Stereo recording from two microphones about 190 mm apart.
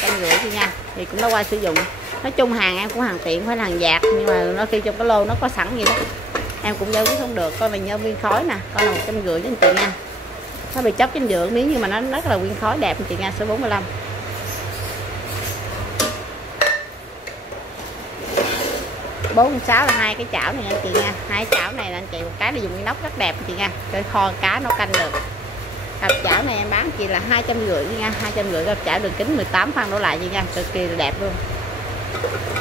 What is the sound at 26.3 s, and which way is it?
Speech, 25° left (ahead or behind).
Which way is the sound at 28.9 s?
5° left (ahead or behind).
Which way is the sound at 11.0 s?
Centre (ahead or behind).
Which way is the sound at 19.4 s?
10° left (ahead or behind).